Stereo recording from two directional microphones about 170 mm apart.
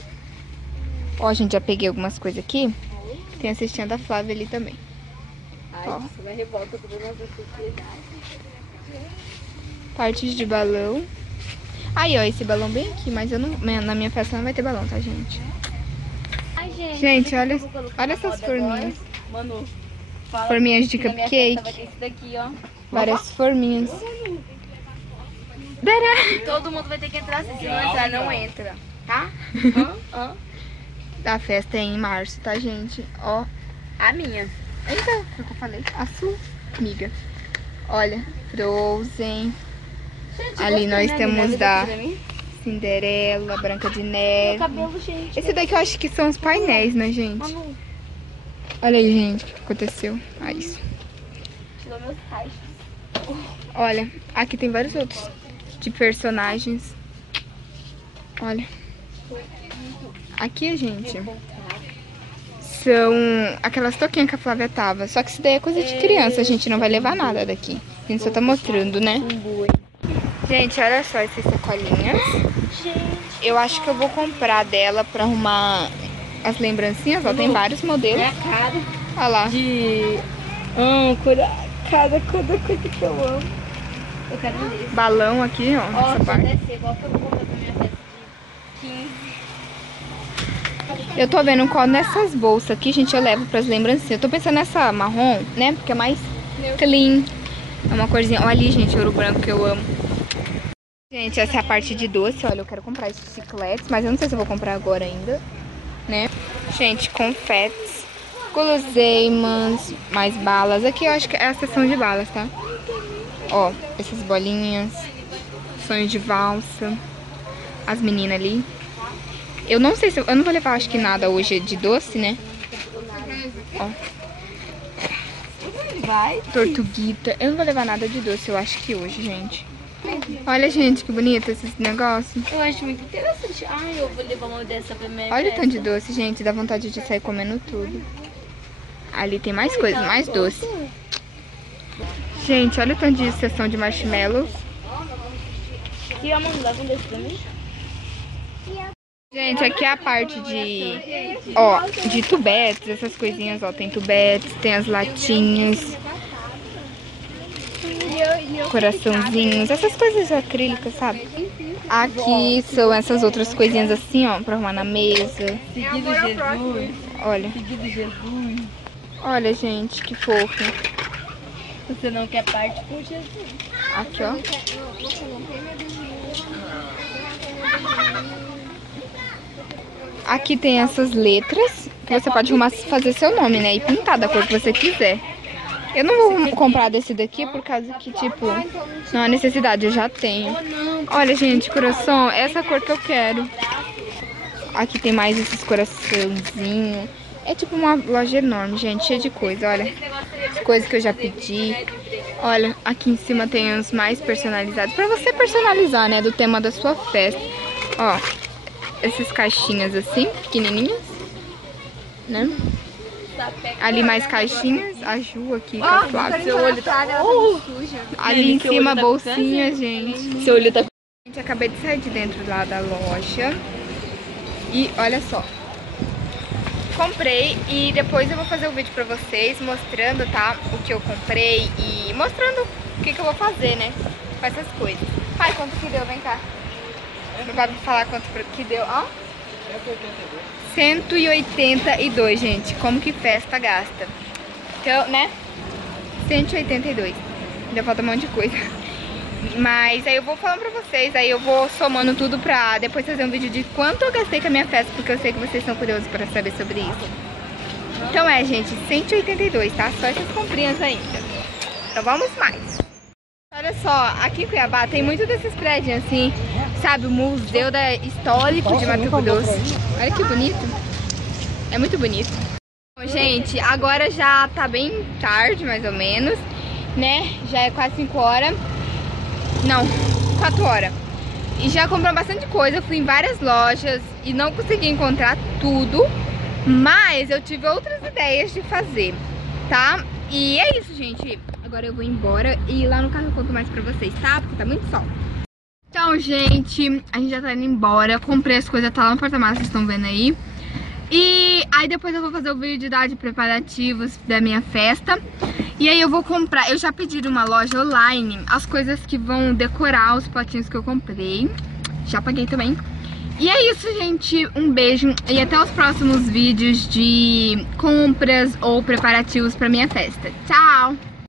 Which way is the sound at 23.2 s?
30° right (ahead or behind).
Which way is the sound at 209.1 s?
10° left (ahead or behind).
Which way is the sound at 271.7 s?
10° right (ahead or behind).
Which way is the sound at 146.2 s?
45° left (ahead or behind).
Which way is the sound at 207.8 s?
5° right (ahead or behind).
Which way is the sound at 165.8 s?
25° left (ahead or behind).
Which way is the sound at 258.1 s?
Centre (ahead or behind).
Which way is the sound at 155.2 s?
35° right (ahead or behind).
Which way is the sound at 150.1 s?
Centre (ahead or behind).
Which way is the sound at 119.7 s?
Centre (ahead or behind).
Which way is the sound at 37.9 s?
10° left (ahead or behind).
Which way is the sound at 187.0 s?
20° right (ahead or behind).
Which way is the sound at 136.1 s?
10° right (ahead or behind).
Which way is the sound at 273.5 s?
5° left (ahead or behind).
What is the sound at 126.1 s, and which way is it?
Speech, 25° right (ahead or behind).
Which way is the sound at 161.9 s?
15° right (ahead or behind).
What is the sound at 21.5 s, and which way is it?
A woman's voice, 35° left (ahead or behind).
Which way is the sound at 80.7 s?
40° left (ahead or behind).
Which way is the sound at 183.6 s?
15° right (ahead or behind).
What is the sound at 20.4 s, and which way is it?
Speech, 15° right (ahead or behind).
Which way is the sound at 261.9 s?
10° right (ahead or behind).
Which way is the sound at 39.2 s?
5° left (ahead or behind).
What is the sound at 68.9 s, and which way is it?
A woman's voice, centre (ahead or behind).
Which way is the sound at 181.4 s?
25° right (ahead or behind).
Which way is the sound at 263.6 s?
15° left (ahead or behind).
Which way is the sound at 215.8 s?
15° left (ahead or behind).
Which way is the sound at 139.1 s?
5° right (ahead or behind).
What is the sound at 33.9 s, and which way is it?
A woman's voice, 50° right (ahead or behind).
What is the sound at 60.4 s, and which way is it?
A woman's voice, 10° left (ahead or behind).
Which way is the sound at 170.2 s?
Centre (ahead or behind).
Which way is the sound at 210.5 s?
20° right (ahead or behind).